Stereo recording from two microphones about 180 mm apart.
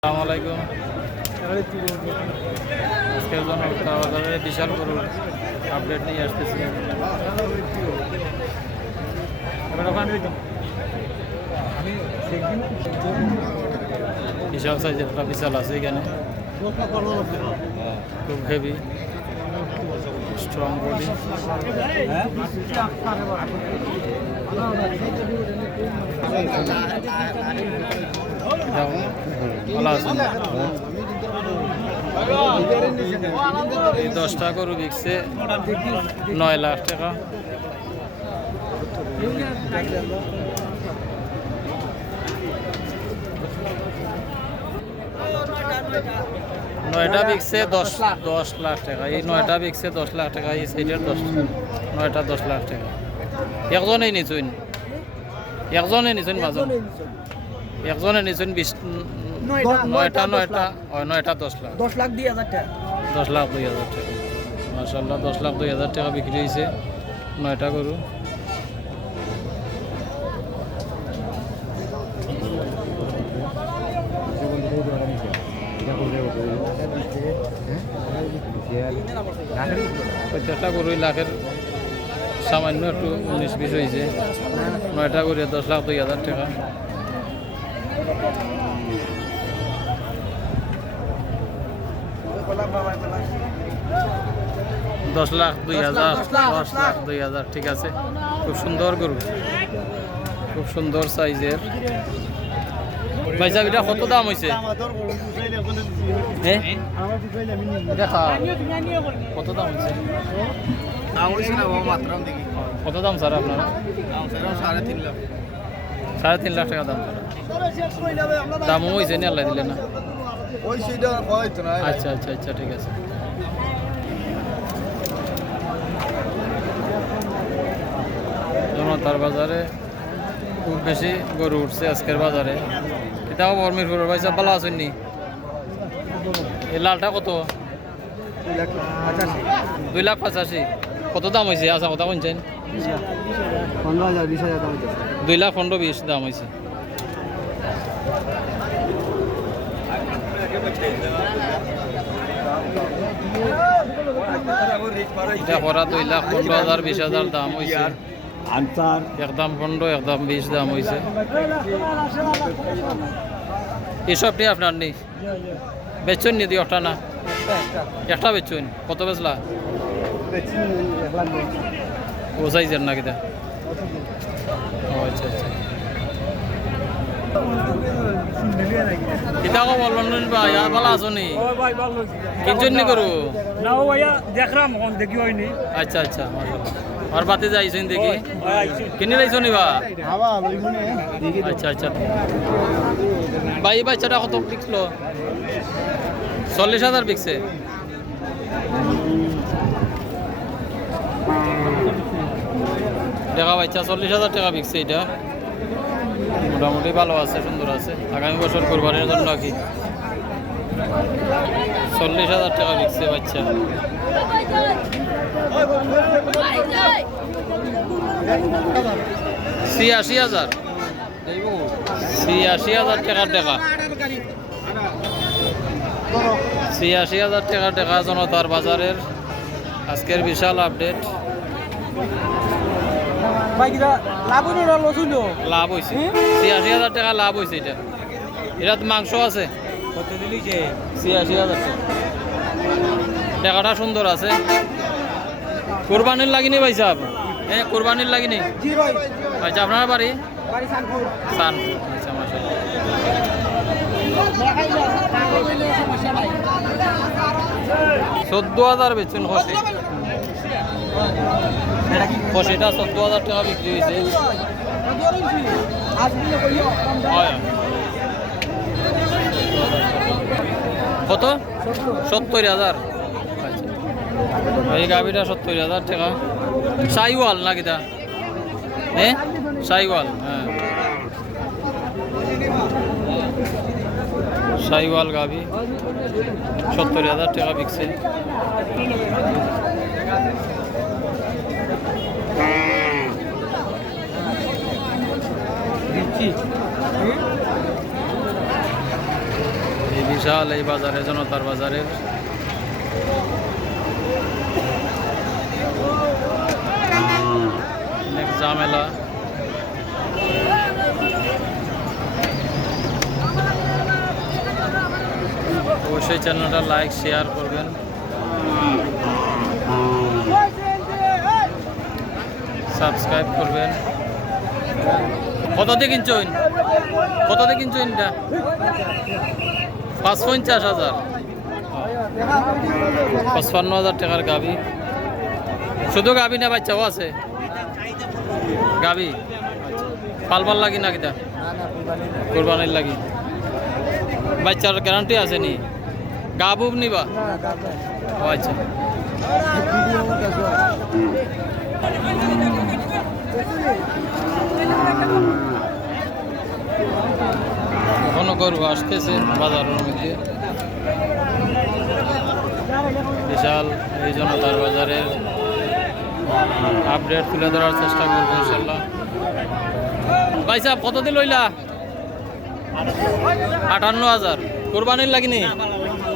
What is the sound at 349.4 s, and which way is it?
Speech, 10° right (ahead or behind).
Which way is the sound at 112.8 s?
10° right (ahead or behind).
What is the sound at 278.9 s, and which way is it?
Speech, centre (ahead or behind).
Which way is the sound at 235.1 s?
Centre (ahead or behind).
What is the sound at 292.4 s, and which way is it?
Sheep, 50° right (ahead or behind).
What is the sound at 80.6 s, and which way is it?
Speech, centre (ahead or behind).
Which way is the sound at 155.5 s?
5° right (ahead or behind).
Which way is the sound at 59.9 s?
5° right (ahead or behind).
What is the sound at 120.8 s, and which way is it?
Speech, 20° right (ahead or behind).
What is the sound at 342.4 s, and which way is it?
A man's voice, 10° right (ahead or behind).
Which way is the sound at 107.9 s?
15° right (ahead or behind).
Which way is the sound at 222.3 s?
5° right (ahead or behind).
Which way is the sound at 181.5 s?
25° right (ahead or behind).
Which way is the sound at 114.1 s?
65° right (ahead or behind).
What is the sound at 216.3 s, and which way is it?
Speech, 30° right (ahead or behind).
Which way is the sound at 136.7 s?
5° right (ahead or behind).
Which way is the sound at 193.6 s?
25° right (ahead or behind).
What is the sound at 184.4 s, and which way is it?
A man's voice, 65° right (ahead or behind).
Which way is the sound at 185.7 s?
10° right (ahead or behind).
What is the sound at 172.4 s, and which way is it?
Speech, 5° right (ahead or behind).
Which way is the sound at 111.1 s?
60° right (ahead or behind).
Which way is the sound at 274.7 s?
Centre (ahead or behind).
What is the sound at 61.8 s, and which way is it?
Speech, 55° right (ahead or behind).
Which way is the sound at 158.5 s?
30° left (ahead or behind).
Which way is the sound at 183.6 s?
30° right (ahead or behind).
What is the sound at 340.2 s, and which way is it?
Speech, centre (ahead or behind).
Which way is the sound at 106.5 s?
15° right (ahead or behind).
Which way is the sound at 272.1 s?
10° right (ahead or behind).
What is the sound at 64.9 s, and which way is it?
Speech, centre (ahead or behind).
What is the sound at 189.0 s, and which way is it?
Speech, 10° right (ahead or behind).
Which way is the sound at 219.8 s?
Centre (ahead or behind).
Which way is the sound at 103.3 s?
5° right (ahead or behind).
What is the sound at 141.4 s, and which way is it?
Speech, 40° right (ahead or behind).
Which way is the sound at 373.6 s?
5° right (ahead or behind).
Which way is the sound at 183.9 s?
45° right (ahead or behind).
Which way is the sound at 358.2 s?
30° right (ahead or behind).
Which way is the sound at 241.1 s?
10° right (ahead or behind).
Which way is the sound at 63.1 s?
5° right (ahead or behind).